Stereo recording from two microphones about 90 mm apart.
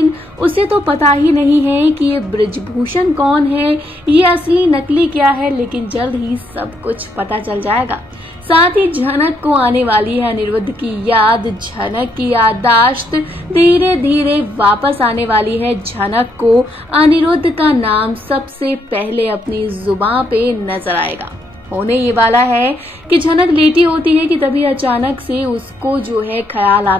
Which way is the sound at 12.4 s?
90° right.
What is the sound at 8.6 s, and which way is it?
A woman's voice, 20° right (ahead or behind).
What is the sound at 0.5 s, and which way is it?
A woman's voice, 90° right.